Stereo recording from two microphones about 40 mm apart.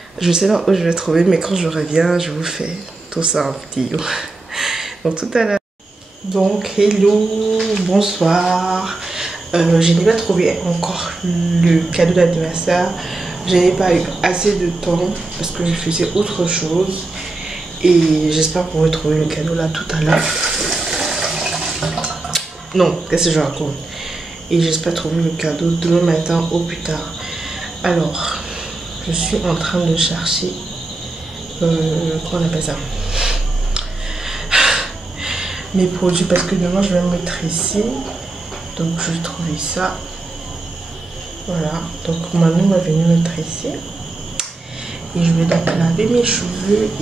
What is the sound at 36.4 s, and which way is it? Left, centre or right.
Speech, centre.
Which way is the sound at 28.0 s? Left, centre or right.
Centre.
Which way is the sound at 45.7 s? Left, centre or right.
Centre.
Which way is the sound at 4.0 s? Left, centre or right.
Centre.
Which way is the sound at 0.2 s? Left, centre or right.
Centre.